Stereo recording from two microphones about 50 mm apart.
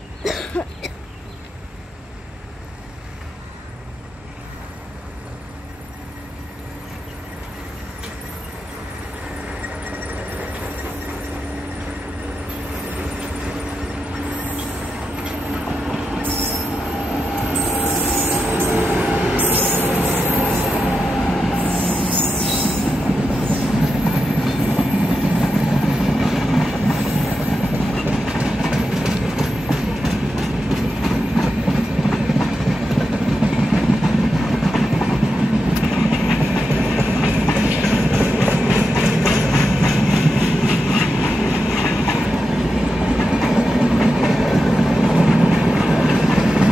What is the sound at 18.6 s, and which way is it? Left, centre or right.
Train, right.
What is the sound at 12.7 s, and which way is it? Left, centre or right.
Vehicle, right.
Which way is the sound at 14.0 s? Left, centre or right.
Right.